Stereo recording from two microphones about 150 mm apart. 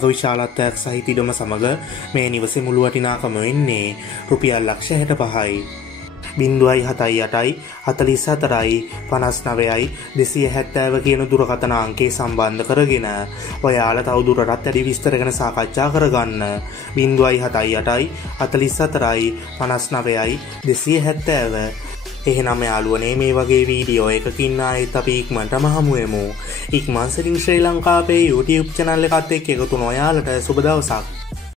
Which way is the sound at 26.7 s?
15° left (ahead or behind).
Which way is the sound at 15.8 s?
25° left (ahead or behind).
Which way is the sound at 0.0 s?
35° left (ahead or behind).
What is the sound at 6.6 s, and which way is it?
Speech, 20° left (ahead or behind).